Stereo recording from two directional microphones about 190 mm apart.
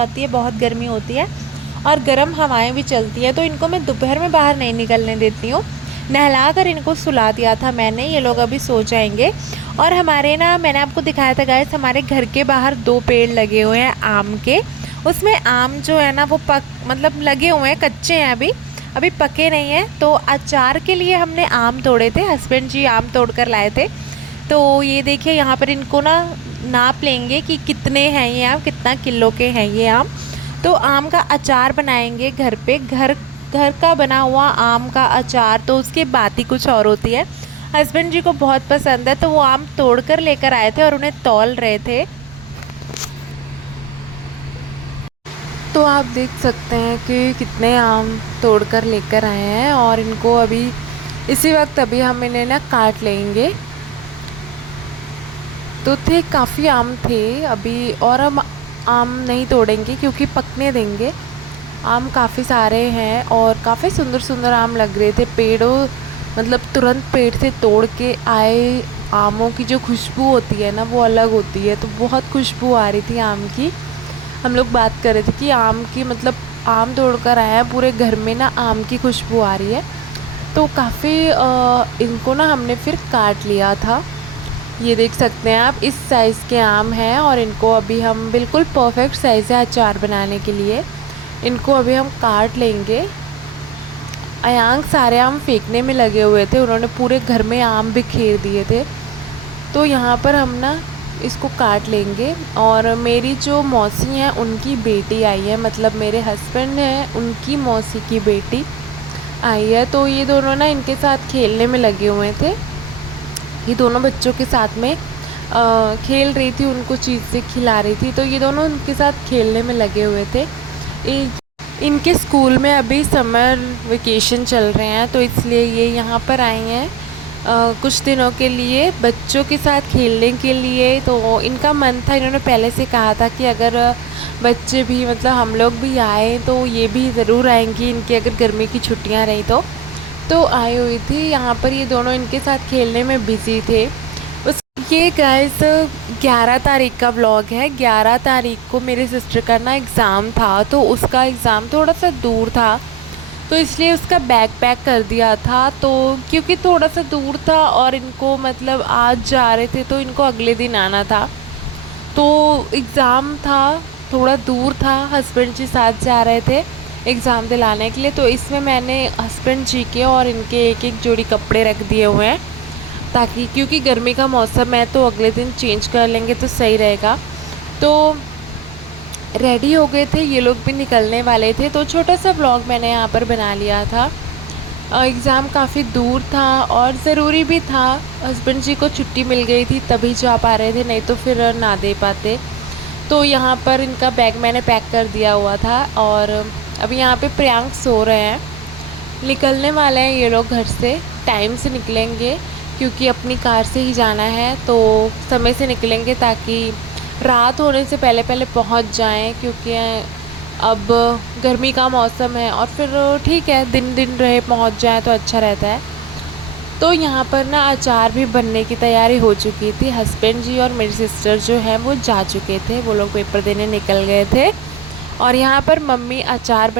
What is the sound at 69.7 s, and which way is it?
Speech, 35° right (ahead or behind).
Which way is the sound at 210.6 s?
30° right (ahead or behind).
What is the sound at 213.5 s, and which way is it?
Speech, 45° right (ahead or behind).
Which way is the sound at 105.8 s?
30° right (ahead or behind).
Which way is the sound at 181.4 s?
35° right (ahead or behind).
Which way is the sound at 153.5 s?
40° right (ahead or behind).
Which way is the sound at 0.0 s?
35° right (ahead or behind).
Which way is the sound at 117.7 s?
35° right (ahead or behind).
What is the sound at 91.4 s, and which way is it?
Speech, 40° right (ahead or behind).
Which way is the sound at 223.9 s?
50° right (ahead or behind).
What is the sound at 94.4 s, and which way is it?
Speech, 40° right (ahead or behind).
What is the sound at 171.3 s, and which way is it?
Speech, 45° right (ahead or behind).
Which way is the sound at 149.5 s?
45° right (ahead or behind).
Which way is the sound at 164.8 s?
40° right (ahead or behind).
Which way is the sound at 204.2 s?
40° right (ahead or behind).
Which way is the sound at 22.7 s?
45° right (ahead or behind).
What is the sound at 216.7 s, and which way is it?
Speech, 25° right (ahead or behind).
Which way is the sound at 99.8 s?
40° right (ahead or behind).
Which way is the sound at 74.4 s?
35° right (ahead or behind).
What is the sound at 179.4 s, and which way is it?
Speech, 40° right (ahead or behind).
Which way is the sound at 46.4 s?
35° right (ahead or behind).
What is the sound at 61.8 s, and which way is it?
Speech, 35° right (ahead or behind).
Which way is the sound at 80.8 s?
35° right (ahead or behind).